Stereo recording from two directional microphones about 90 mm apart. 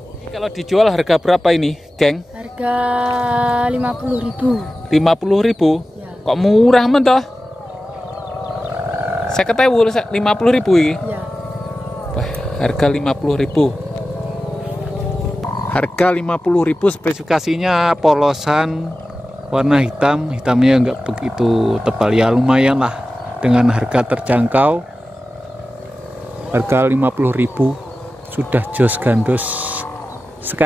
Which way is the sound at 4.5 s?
Centre (ahead or behind).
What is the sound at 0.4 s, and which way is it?
Speech, centre (ahead or behind).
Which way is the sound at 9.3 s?
5° left (ahead or behind).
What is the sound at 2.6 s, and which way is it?
Speech, 15° right (ahead or behind).